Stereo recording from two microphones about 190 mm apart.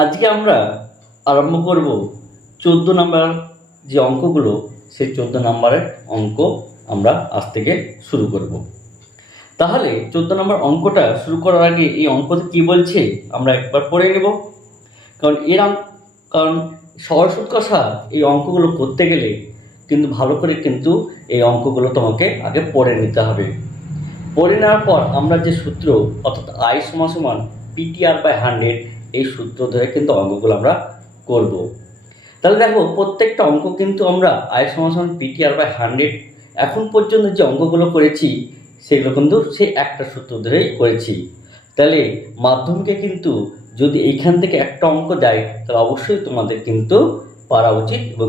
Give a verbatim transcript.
আজকে আমরা আরম্ভ করব চোদ্দ নাম্বার যে অঙ্কগুলো, সেই চোদ্দ নাম্বারের অঙ্ক আমরা আজ থেকে শুরু করব। তাহলে চোদ্দ নম্বর অঙ্কটা শুরু করার আগে এই অঙ্কতে কী বলছে আমরা একবার পড়ে নেব, কারণ এর কারণ সরল সুদ কষা এই অঙ্কগুলো করতে গেলে কিন্তু ভালো করে কিন্তু এই অঙ্কগুলো তোমাকে আগে পড়ে নিতে হবে। পড়ে নেওয়ার পর আমরা যে সূত্র অর্থাৎ আই সমান সমান পিটিআর বাই হান্ড্রেড এই সূত্র ধরে কিন্তু অঙ্কগুলো আমরা করব। তাহলে দেখো প্রত্যেকটা অঙ্ক কিন্তু আমরা আই সমান সমান পিটিআর বাই হান্ড্রেড এখন পর্যন্ত যে অঙ্কগুলো করেছি সেগুলো কিন্তু সেই একটা সূত্র ধরেই করেছি। তাহলে মাধ্যমিকে কিন্তু যদি এইখান থেকে একটা অঙ্ক দেয় তাহলে অবশ্যই তোমাদের কিন্তু পারা উচিত এবং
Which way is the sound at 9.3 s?
20° left (ahead or behind).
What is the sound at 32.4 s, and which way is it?
Speech, 20° left (ahead or behind).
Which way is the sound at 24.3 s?
20° left (ahead or behind).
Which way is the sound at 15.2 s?
25° left (ahead or behind).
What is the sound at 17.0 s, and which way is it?
Speech, 25° left (ahead or behind).